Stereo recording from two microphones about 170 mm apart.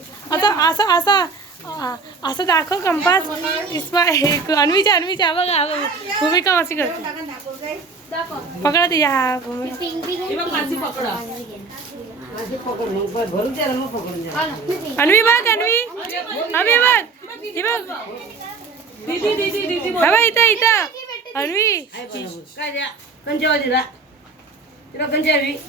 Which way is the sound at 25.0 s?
90° left.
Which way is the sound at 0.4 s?
20° left (ahead or behind).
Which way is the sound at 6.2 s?
20° left (ahead or behind).